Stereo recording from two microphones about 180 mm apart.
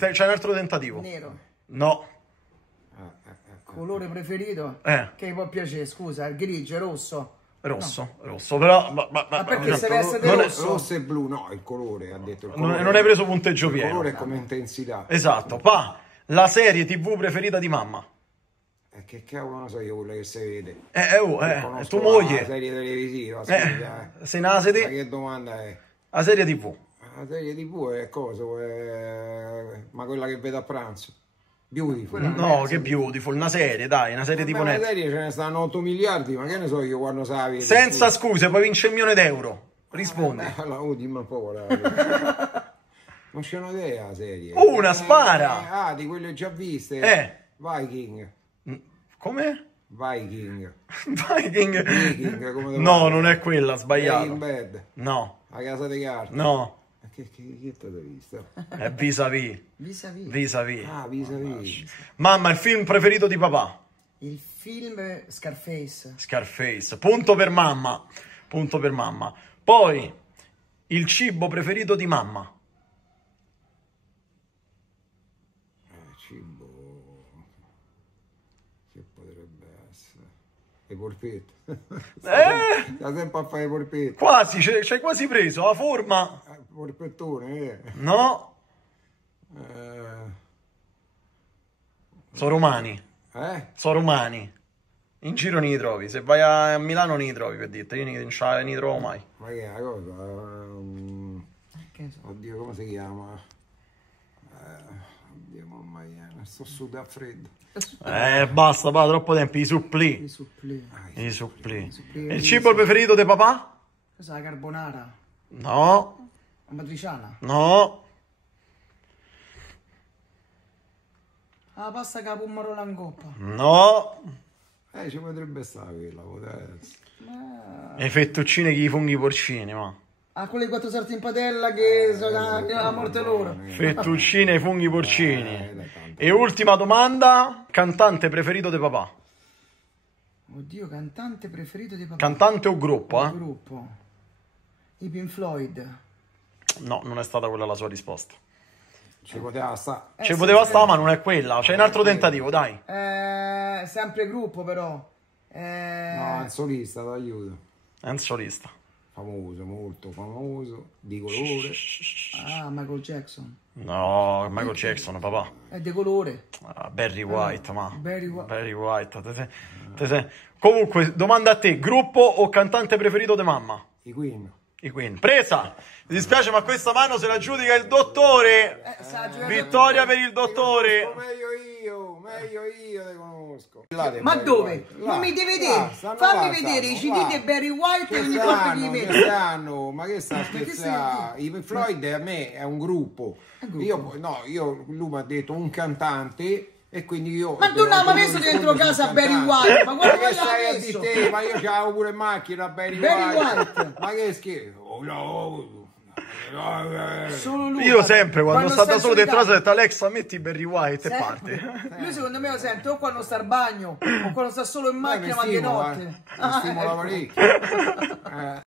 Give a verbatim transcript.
C'è un altro tentativo. Nero. No. Colore preferito? Eh. Che mi può piacere, scusa, il grigio, rosso. Rosso, no. rosso, però... Ma, ma, ma perché se veste di rosso? Rosso e blu, no, il colore, ha detto il colore. Non, non hai preso punteggio pieno. Il colore è come intensità. Esatto. Pa, la serie tivù preferita di mamma? Eh, che cavolo non so io quella che si vede. Eh, oh, eh, tu moglie. La serie televisiva, eh, eh. Se ne la sede... Ma che domanda è? La serie tivù. La serie tivù è cosa? È... Ma quella che vedo a pranzo. Beautiful. No, che Beautiful, una serie, dai, una serie tipo Netflix. Una serie ce ne stanno otto miliardi, ma che ne so io quando sapevi. Senza scuse, poi vince un milione d'euro. Rispondi. Ah, allora, oh, dimmi un po'. Non c'è un'idea la serie. Una, eh, spara! Eh, ah, di quelle già viste. Eh. Viking. Come? Viking. Viking. Viking come no, non è quella, sbagliato. In bed. No. La casa dei carte. No. Che, che, che t'ho visto? È vis-à-vis. Vis-à-vis. Vis-à-vis. Ah, vis-à-vis. Mamma, il film preferito di papà? Il film Scarface. Scarface. Punto per mamma. Punto per mamma. Poi, il cibo preferito di mamma? Eh, cibo... Che potrebbe essere? Le polpette. Eh? Sta sempre a fare le polpette. Quasi, c'hai quasi preso la forma. Polpettone, eh. No. Eh. Sono romani. Eh? Sono romani. In giro non li trovi. Se vai a Milano non li trovi, per dirti. Io non li trovo mai. Ma che è una cosa? Um... Che so? Oddio, come si chiama? Eh, oddio, mamma mia, sto sud a freddo. Eh, basta, va troppo tempo. I supplì. I supplì. Ah, I supplì. Il cibo preferito di papà? Cos'è, la carbonara? No. Matriciana? No. La pasta con la pommarola in coppa? No. Eh, ci potrebbe stare quella, potrebbe essere. Le fettuccine che i funghi porcini, ma. Ah, quelle quattro sarti in padella che eh, sono la morte loro. Fettuccine e funghi porcini. Eh, dai, e ultima domanda, cantante preferito di papà? Oddio, cantante preferito di papà? Cantante o gruppo, eh? Gruppo. I Pink Floyd. No, non è stata quella la sua risposta. Ci poteva stare. Eh, Ci poteva stare, ma non è quella. C'è un altro tentativo, dai. Eh, sempre gruppo, però. Eh... No, è un solista, ti aiuto. È un solista. Famoso, molto famoso, di colore. Ah, Michael Jackson. No, Michael Jackson, papà. È di colore. Ah, Barry White, ah, ma. Barry, Barry White. Te sei, te sei. Comunque, domanda a te, gruppo o cantante preferito di mamma? I Queen. I Queen. Presa! Mi dispiace, ma questa mano se la giudica il dottore. Eh, Vittoria per il dottore. Meglio io, meglio io te conosco. Ma dove? White. Non mi devi vedere. Là, fammi là, vedere i C D di Barry White e non importa chi mi stanno. Ma che sta scherzando? I Pink Floyd a me è un gruppo. gruppo. Io, no, io, lui mi ha detto un cantante. E quindi io... Ma tu non hai messo dentro casa Barry White? Ma guarda che stai a di te? Ma io c'avevo pure in macchina Barry, Barry White. White. Ma che schifo? Oh, no. Solo lui, io sempre quando, quando sta da solo dentro la sua ho detto Alexa metti Barry White sempre. E parte. Lui secondo me lo sente o quando sta al bagno o quando sta solo in macchina ma di notte. Mi stimola parecchio.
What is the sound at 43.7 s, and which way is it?
A man's voice, centre (ahead or behind).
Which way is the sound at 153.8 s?
35° left (ahead or behind).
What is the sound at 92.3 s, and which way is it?
Speech, 10° left (ahead or behind).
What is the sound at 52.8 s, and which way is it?
A man's voice, 10° left (ahead or behind).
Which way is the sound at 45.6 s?
Centre (ahead or behind).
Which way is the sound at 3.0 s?
Centre (ahead or behind).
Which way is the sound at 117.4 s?
5° left (ahead or behind).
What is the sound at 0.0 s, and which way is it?
Speech, 15° left (ahead or behind).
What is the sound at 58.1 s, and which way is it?
A man's voice, 10° left (ahead or behind).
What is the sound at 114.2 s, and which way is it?
Speech, 35° left (ahead or behind).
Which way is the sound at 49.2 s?
10° left (ahead or behind).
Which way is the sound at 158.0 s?
10° left (ahead or behind).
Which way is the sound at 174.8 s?
10° left (ahead or behind).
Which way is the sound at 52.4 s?
Centre (ahead or behind).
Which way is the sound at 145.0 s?
35° left (ahead or behind).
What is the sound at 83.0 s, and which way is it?
Speech, centre (ahead or behind).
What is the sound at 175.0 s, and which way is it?
Speech, 10° left (ahead or behind).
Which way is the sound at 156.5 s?
Centre (ahead or behind).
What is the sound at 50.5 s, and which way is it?
A man's voice, 10° left (ahead or behind).